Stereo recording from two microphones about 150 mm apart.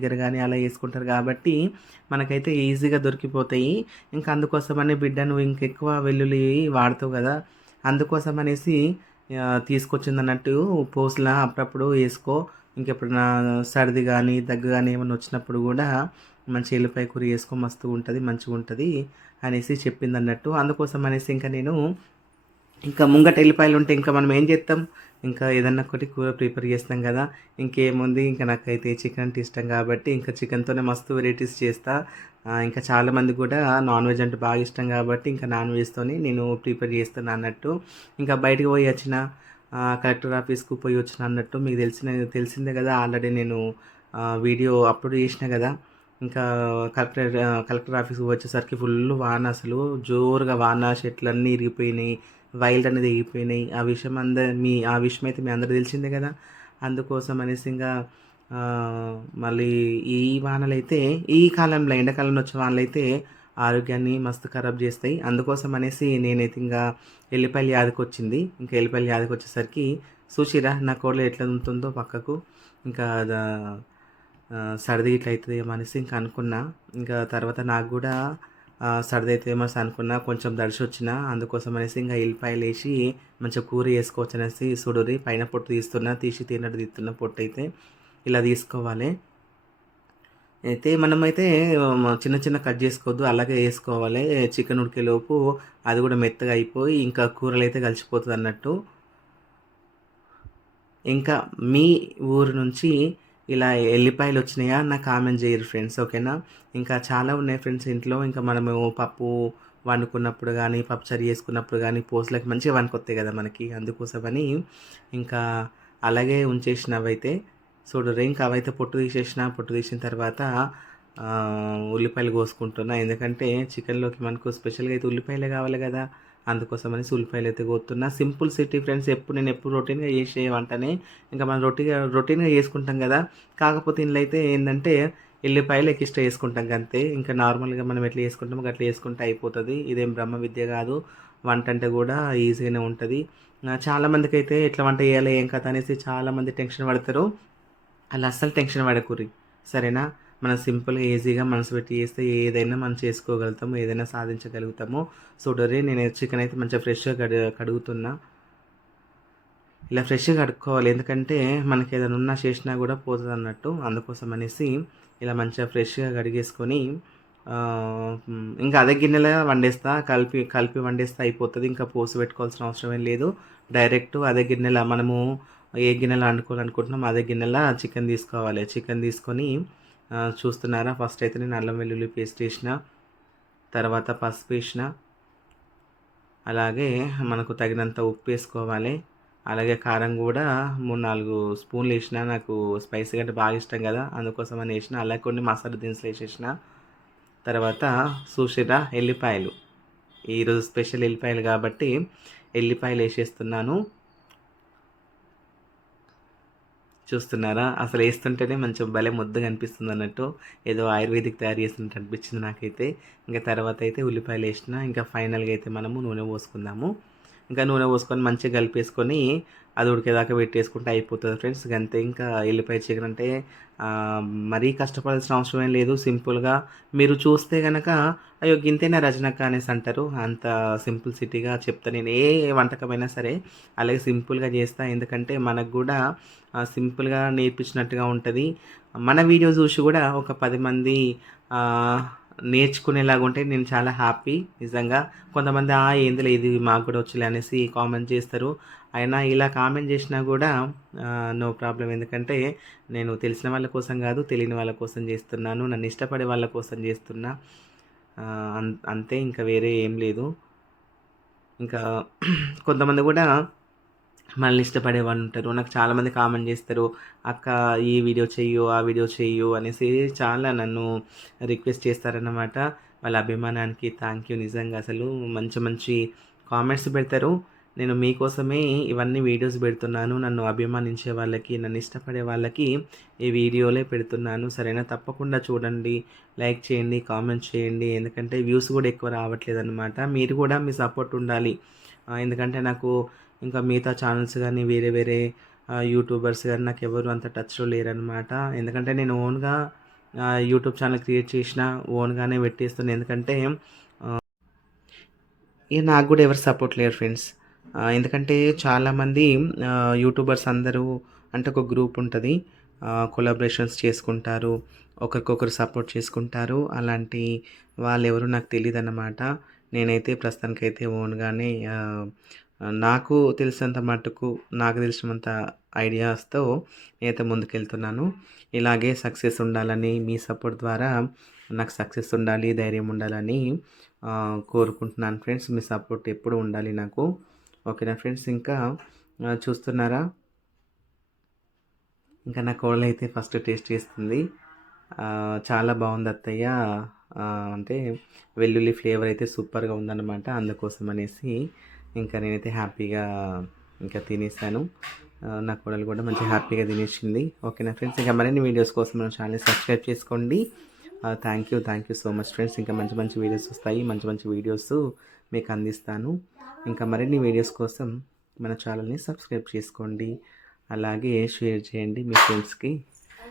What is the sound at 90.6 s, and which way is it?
Speech, 15° right (ahead or behind).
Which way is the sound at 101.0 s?
15° right (ahead or behind).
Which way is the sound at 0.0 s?
15° right (ahead or behind).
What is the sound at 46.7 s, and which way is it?
Mantra, 15° right (ahead or behind).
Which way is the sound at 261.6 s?
10° right (ahead or behind).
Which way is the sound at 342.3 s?
15° right (ahead or behind).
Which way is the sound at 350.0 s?
10° right (ahead or behind).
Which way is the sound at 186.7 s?
5° right (ahead or behind).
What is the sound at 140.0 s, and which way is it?
Speech, 10° right (ahead or behind).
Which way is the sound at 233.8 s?
10° right (ahead or behind).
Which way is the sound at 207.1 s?
10° right (ahead or behind).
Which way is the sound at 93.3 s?
20° right (ahead or behind).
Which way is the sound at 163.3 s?
15° right (ahead or behind).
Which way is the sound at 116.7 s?
15° right (ahead or behind).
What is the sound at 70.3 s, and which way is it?
Speech, 15° right (ahead or behind).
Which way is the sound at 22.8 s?
15° right (ahead or behind).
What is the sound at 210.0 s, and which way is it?
Speech, 5° right (ahead or behind).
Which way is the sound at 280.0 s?
10° right (ahead or behind).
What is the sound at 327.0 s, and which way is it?
Speech, 5° left (ahead or behind).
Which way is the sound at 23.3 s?
15° right (ahead or behind).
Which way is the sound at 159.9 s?
15° right (ahead or behind).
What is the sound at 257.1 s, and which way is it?
Speech, 10° right (ahead or behind).